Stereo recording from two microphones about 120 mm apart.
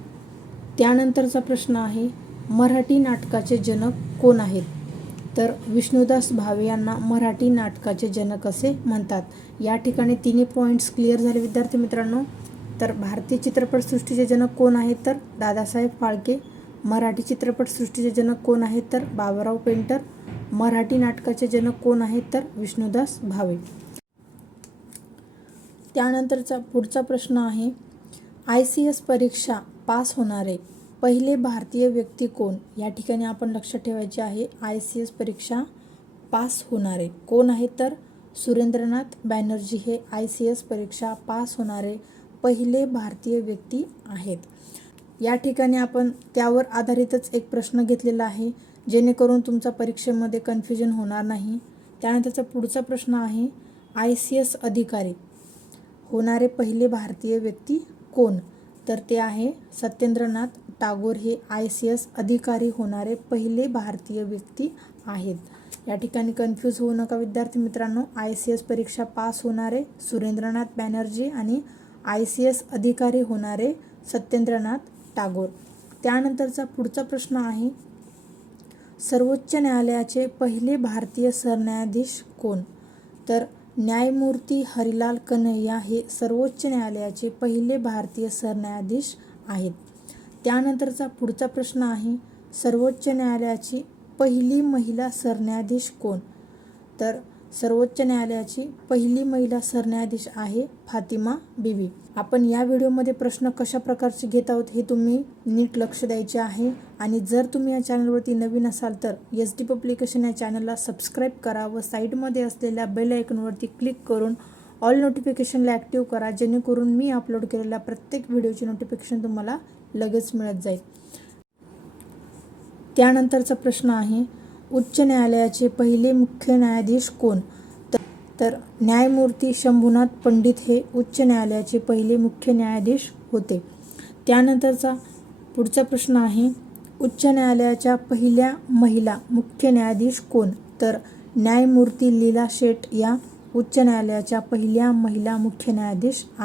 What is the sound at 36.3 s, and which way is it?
A woman's voice, 60° left (ahead or behind).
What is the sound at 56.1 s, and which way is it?
A woman's voice, 30° left (ahead or behind).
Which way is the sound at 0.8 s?
40° left (ahead or behind).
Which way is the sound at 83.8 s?
30° left (ahead or behind).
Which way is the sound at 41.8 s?
30° left (ahead or behind).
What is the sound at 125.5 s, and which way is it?
A woman's voice, 30° left (ahead or behind).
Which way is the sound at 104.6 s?
30° left (ahead or behind).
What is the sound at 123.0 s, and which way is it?
A woman's voice, 40° left (ahead or behind).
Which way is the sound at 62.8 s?
25° left (ahead or behind).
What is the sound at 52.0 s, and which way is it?
A woman's voice, 50° left (ahead or behind).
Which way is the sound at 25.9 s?
35° left (ahead or behind).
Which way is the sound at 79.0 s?
25° left (ahead or behind).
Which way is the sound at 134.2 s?
50° left (ahead or behind).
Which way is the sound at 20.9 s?
25° left (ahead or behind).